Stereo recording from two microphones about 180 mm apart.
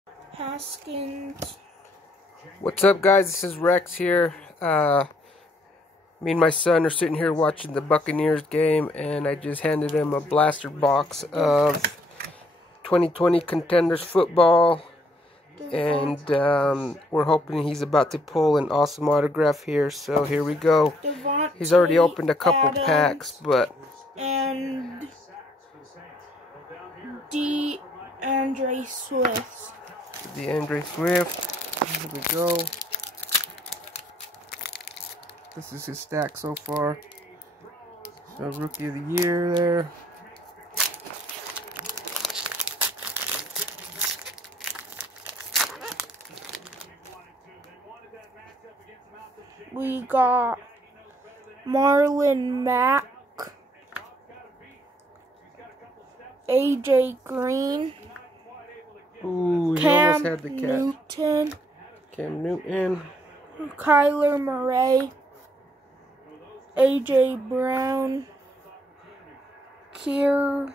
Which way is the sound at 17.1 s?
10° left (ahead or behind).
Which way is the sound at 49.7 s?
10° right (ahead or behind).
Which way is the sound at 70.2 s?
5° right (ahead or behind).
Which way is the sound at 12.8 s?
30° left (ahead or behind).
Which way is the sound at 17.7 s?
Centre (ahead or behind).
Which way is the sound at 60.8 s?
20° right (ahead or behind).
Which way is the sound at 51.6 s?
15° right (ahead or behind).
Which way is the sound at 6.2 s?
5° left (ahead or behind).